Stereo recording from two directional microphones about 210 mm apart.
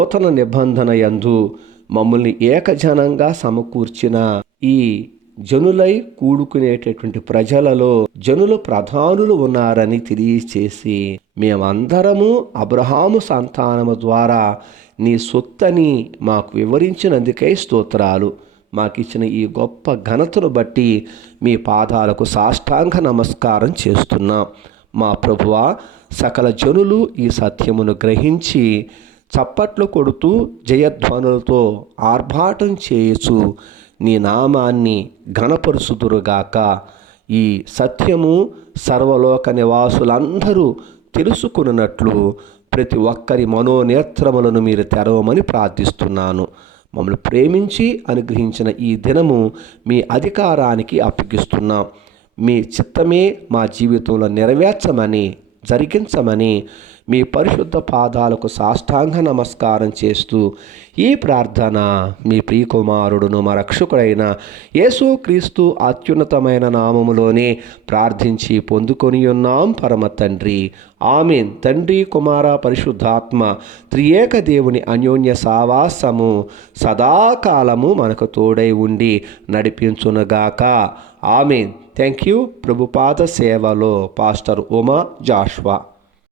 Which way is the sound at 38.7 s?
35° right (ahead or behind).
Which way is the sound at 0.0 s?
35° right (ahead or behind).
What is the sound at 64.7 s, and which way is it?
Speech, 40° right (ahead or behind).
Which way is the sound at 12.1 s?
30° right (ahead or behind).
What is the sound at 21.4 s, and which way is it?
Speech, 25° right (ahead or behind).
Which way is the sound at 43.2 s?
35° right (ahead or behind).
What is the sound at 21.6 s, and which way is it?
Speech, 35° right (ahead or behind).